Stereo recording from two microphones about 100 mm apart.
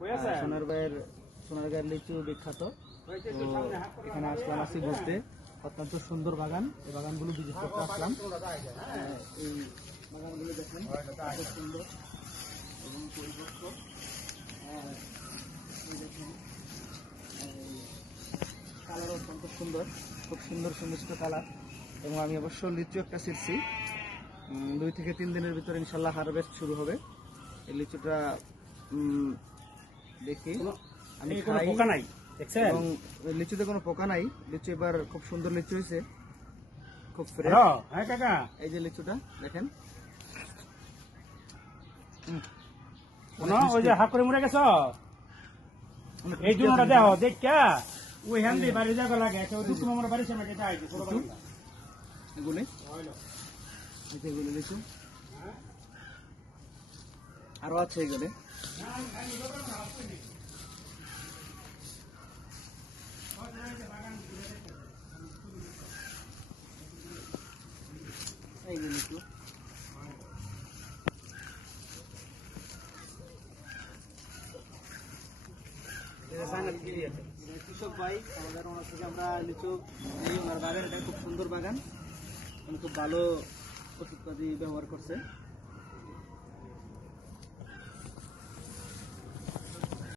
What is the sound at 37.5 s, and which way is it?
A man's voice, 20° right (ahead or behind).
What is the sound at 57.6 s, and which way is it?
Speech, 5° right (ahead or behind).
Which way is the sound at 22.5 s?
5° right (ahead or behind).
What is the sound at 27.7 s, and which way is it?
Speech, centre (ahead or behind).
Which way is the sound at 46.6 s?
Centre (ahead or behind).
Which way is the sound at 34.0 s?
10° right (ahead or behind).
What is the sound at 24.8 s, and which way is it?
Speech, 15° right (ahead or behind).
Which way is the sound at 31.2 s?
Centre (ahead or behind).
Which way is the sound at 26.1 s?
15° right (ahead or behind).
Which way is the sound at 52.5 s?
Centre (ahead or behind).